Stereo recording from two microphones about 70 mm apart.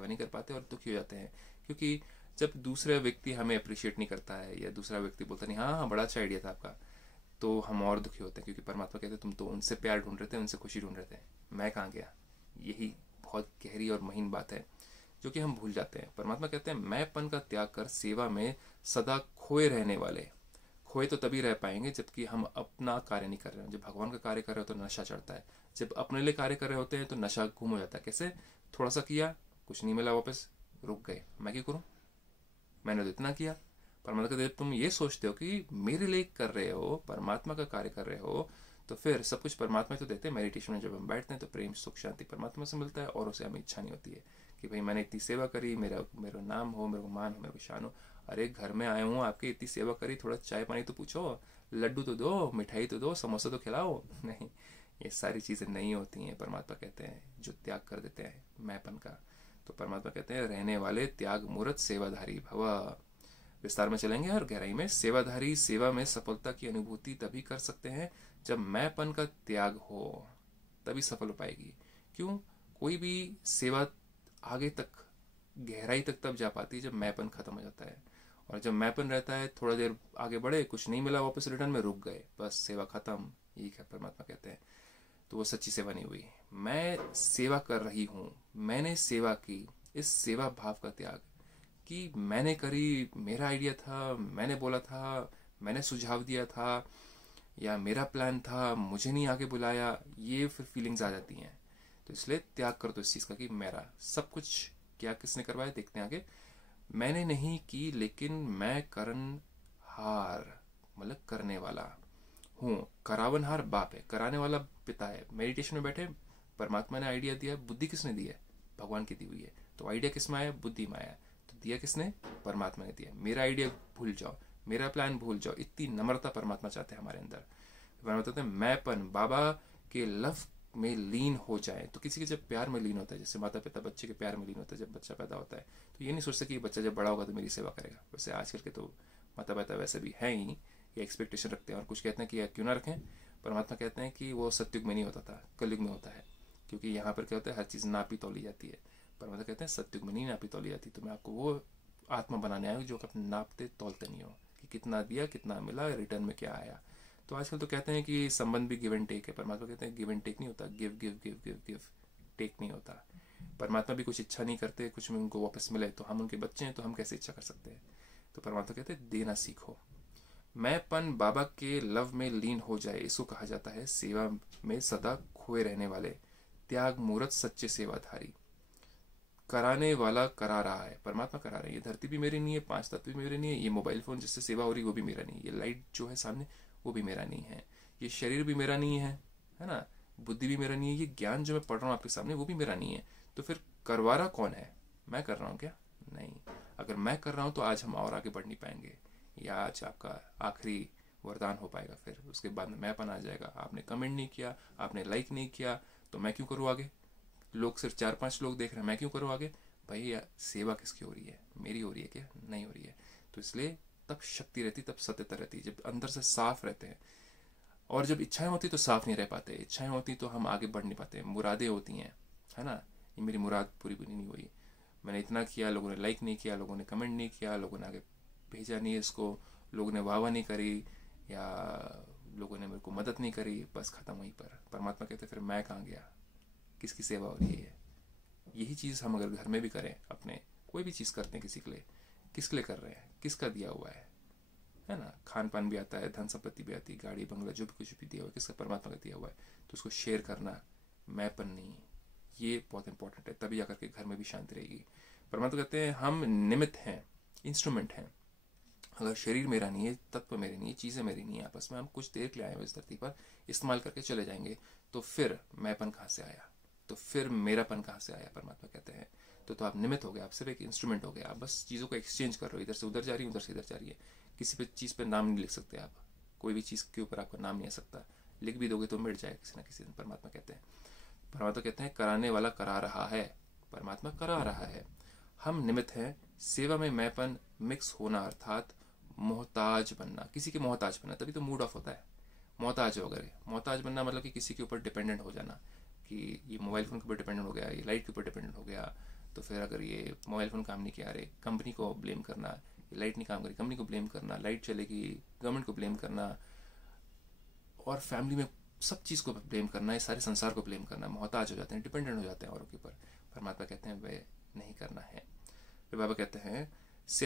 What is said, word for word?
नहीं कर पाते और दुखी हो जाते हैं, क्योंकि जब दूसरा व्यक्ति हमें अप्रिशिएट नहीं करता है या दूसरा व्यक्ति बोलता नहीं हाँ हाँ बड़ा अच्छा आइडिया था आपका, तो हम और दुखी होते हैं, क्योंकि परमात्मा कहते हैं तुम तो उनसे प्यार ढूंढ रहे थे, उनसे खुशी ढूंढ रहे थे, मैं कहाँ गया। यही बहुत गहरी और महीन बात है जो कि हम भूल जाते हैं। परमात्मा कहते हैं मैंपन का त्याग कर सेवा में सदा खोए रहने वाले। खोए तो तभी रह पाएंगे जबकि हम अपना कार्य नहीं कर रहे हो। जब भगवान का कार्य कर रहे हो तो नशा चढ़ता है, जब अपने लिए कार्य कर रहे होते हैं तो नशा गुम हो जाता है। कैसे? थोड़ा सा किया, कुछ नहीं मिला, वापस रुक गए, मैं क्या करूं, मैंने तो इतना किया। परमात्मा कहते हैं तुम ये सोचते हो कि मेरे लिए कर रहे हो, परमात्मा का कार्य कर रहे हो, तो फिर सब कुछ परमात्मा तो देते हैं। मेडिटेशन में जब हम बैठते हैं तो प्रेम सुख शांति परमात्मा से मिलता है और उसे हमें इच्छा नहीं होती है कि भाई मैंने इतनी सेवा करी, मेरा मेरा नाम हो, मेरे को मान हो, मेरे को शान हो। अरे घर में आया हूँ, आपकी इतनी सेवा करी, थोड़ा चाय पानी तो पूछो, लड्डू तो दो, मिठाई तो दो, समोसा तो खिलाओ। नहीं, ये सारी चीजें नहीं होती हैं। परमात्मा कहते हैं जो त्याग कर देते हैं मैंपन का, तो परमात्मा कहते हैं रहने वाले त्याग मूर्त सेवाधारी भव। विस्तार में चलेंगे और गहराई में। सेवाधारी सेवा में सफलता की अनुभूति तभी कर सकते हैं जब मैंपन का त्याग हो, तभी सफल हो पाएगी। क्यों? कोई भी सेवा आगे तक गहराई तक तब जा पाती है जब मैंपन खत्म हो जाता है। और जब मैंपन रहता है, थोड़ा देर आगे बढ़े, कुछ नहीं मिला, वापस रिटर्न में रुक गए, बस सेवा खत्म। यही परमात्मा कहते हैं, तो वो सच्ची सेवा नहीं हुई। मैं सेवा कर रही हूँ, मैंने सेवा की, इस सेवा भाव का त्याग कि मैंने करी, मेरा आइडिया था, मैंने बोला था, मैंने सुझाव दिया था, या मेरा प्लान था, मुझे नहीं आगे बुलाया, ये फिर फीलिंग्स आ जाती हैं। तो इसलिए त्याग कर दो इस चीज का कि मेरा सब कुछ क्या किसने करवाया। देखते हैं आगे। मैंने नहीं की लेकिन मैं करनहार, मतलब करने वाला हूँ। करावनहार बाप है, कराने वाला पिता है। मेडिटेशन में बैठे, परमात्मा ने आइडिया दिया, बुद्धि किसने दी है? भगवान की दी हुई है। तो आइडिया किस में आया? बुद्धि में आया। तो दिया किसने? परमात्मा ने दिया। मेरा आइडिया भूल जाओ, मेरा प्लान भूल जाओ, इतनी नम्रता परमात्मा चाहते हैं हमारे अंदर। परमात्मा कहते हैं मैंपन बाबा के लव में लीन हो जाए। तो किसी के जब प्यार में लीन होता है, जैसे माता पिता बच्चे के प्यार में लीन होता है जब बच्चा पैदा होता है, तो ये नहीं सोचते कि बच्चा जब बड़ा होगा तो मेरी सेवा करेगा। वैसे आजकल के तो माता पिता वैसे भी है ही, ये एक्सपेक्टेशन रखते हैं और कुछ कहते हैं कि क्यों ना रखें। परमात्मा कहते हैं कि वो सतयुग में नहीं होता था, कलयुग में होता है, क्योंकि यहाँ पर क्या होता है, हर चीज नापी तौली जाती है। परमात्मा कहते हैं सतयुग में नहीं नापी तौली जाती। तो मैं आपको वो आत्मा बनाने आया जो कि नापते तौलते नहीं हो कि कितना दिया, कितना मिला, रिटर्न में क्या आया। तो आजकल तो कहते हैं कि संबंध भी गिव एंड टेक है। परमात्मा कहते हैं गिव एंड टेक नहीं होता, give give give give give take नहीं होता। परमात्मा भी कुछ इच्छा नहीं करते, कुछ में उनको वापस मिले, तो हम उनके बच्चे हैं तो हम कैसे इच्छा कर सकते हैं। तो परमात्मा कहते हैं देना सीखो। मैंपन बाबा के लव में लीन हो जाए, इसको कहा जाता है सेवा में सदा खोए रहने वाले। त्याग मूरत सच्चे सेवाधारी। कराने वाला करा रहा है, परमात्मा करा रहा है। ये धरती भी मेरी नहीं है, पांच तत्व भी मेरे नहीं है, ये मोबाइल फोन जिससे सेवा हो रही वो भी मेरा नहीं है, ये लाइट जो है सामने वो भी मेरा नहीं है, ये शरीर भी मेरा नहीं है, है ना, बुद्धि भी मेरा नहीं है, ये ज्ञान जो मैं पढ़ रहा हूँ आपके सामने वो भी मेरा नहीं है। तो फिर करवा रहा कौन है? मैं कर रहा हूँ क्या? नहीं। अगर मैं कर रहा हूँ तो आज हम और आगे बढ़ नहीं पाएंगे, या आज आपका आखिरी वरदान हो पाएगा, फिर उसके बाद मैंपन आ जाएगा। आपने कमेंट नहीं किया, आपने लाइक नहीं किया, तो मैं क्यों करूँ आगे? लोग सिर्फ चार पांच लोग देख रहे हैं, मैं क्यों करूँ आगे? भाई सेवा किसकी हो रही है? मेरी हो रही है क्या? नहीं हो रही है। तो इसलिए तब शक्ति रहती, तब सत्यता रहती, जब अंदर से साफ रहते हैं। और जब इच्छाएं होती तो साफ नहीं रह पाते, इच्छाएं होती तो हम आगे बढ़ नहीं पाते, मुरादें होती हैं, है ना, ये मेरी मुराद पूरी पूरी नहीं हुई, मैंने इतना किया, लोगों ने लाइक नहीं किया, लोगों ने कमेंट नहीं किया, लोगों ने आगे भेजा नहीं इसको, लोगों ने वाहवाही नहीं करी, या लोगों ने मेरे को मदद नहीं करी, बस खत्म वहीं पर। परमात्मा कहते फिर मैं कहाँ गया, किसकी सेवा हो रही है? यही चीज़ हम अगर घर में भी करें, अपने कोई भी चीज़ करते हैं किसी के लिए, किसके लिए कर रहे हैं? किसका दिया हुआ है? है ना, खान पान भी आता है, धन संपत्ति भी आती है, गाड़ी बंगला जो भी कुछ भी दिया हुआ है, किसका? परमात्मा का दिया हुआ है। तो उसको शेयर करना, मैंपन नहीं, ये बहुत इंपॉर्टेंट है, तभी आकर के घर में भी शांति रहेगी। परमात्मा कहते हैं हम निमित्त हैं, इंस्ट्रूमेंट हैं। अगर शरीर मेरा नहीं है, तत्व मेरे नहीं है, चीज़ें मेरी नहीं है, आपस में हम कुछ देर के लिए आए हुए इस धरती पर, इस्तेमाल करके चले जाएंगे, तो फिर मैंपन कहाँ से आया? तो फिर मेरापन कहाँ से आया? परमात्मा कहते हैं तो तो आप निमित्त हो गए, आप सिर्फ एक इंस्ट्रूमेंट हो गए, आप बस चीज़ों को एक्सचेंज कर रहे हो, इधर से उधर जा रही है, उधर से इधर जा रही है। किसी पे चीज़ पे नाम नहीं लिख सकते आप, कोई भी चीज़ के ऊपर आपका नाम नहीं आ सकता, लिख भी दोगे तो मिट जाएगा किसी ना किसी दिन। परमात्मा कहते हैं परमात्मा कहते हैं कराने वाला करा रहा है, परमात्मा करा रहा है, हम निमित्त हैं। सेवा में मैंपन मिक्स होना अर्थात मोहताज बनना, किसी के मोहताज बनना, तभी तो मूड ऑफ होता है, मोहताज वगैरह। मोहताज बनना मतलब कि किसी के ऊपर डिपेंडेंट हो जाना, कि ये मोबाइल फ़ोन के ऊपर डिपेंडेंट हो गया, ये लाइट के ऊपर डिपेंडेंट हो गया, तो फिर अगर ये मोबाइल फ़ोन काम नहीं किया, अरे कंपनी को ब्लेम करना, ये लाइट नहीं काम करी, कंपनी को ब्लेम करना, लाइट चलेगी गवर्नमेंट को ब्लेम करना, और फैमिली में सब चीज़ को ब्लेम करना, ये सारे संसार को ब्लेम करना, मोहताज हो जाते हैं, डिपेंडेंट हो जाते हैं औरों के ऊपर। परमात्मा कहते हैं वह नहीं करना है। फिर बाबा कहते हैं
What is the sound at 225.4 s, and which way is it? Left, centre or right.
Speech, centre.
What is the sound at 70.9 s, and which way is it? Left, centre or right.
Speech, centre.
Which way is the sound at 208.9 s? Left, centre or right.
Left.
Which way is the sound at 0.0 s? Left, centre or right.
Left.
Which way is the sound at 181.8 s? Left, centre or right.
Centre.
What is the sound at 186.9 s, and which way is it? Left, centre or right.
Speech, left.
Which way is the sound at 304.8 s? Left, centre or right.
Centre.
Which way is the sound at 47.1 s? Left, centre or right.
Left.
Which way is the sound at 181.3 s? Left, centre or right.
Left.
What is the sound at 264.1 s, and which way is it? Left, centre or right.
Speech, centre.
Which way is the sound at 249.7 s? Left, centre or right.
Centre.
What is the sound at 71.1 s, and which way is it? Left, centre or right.
Speech, left.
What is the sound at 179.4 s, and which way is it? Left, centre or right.
Speech, left.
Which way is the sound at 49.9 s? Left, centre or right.
Left.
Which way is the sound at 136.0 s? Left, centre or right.
Left.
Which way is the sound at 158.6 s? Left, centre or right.
Left.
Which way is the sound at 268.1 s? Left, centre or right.
Centre.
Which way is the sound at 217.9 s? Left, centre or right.
Centre.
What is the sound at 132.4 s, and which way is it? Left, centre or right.
Speech, left.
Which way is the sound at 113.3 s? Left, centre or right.
Centre.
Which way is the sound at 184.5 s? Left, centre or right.
Left.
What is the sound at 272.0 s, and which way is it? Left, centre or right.
Speech, centre.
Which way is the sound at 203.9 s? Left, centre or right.
Centre.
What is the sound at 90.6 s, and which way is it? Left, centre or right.
Speech, centre.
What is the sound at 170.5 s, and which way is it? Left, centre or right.
Speech, left.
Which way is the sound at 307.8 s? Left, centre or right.
Centre.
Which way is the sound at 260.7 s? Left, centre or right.
Centre.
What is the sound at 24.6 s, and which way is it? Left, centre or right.
Speech, centre.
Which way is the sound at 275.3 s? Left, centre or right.
Centre.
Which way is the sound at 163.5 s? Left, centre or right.
Centre.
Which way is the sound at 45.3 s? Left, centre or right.
Left.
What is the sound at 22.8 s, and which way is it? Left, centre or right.
Speech, centre.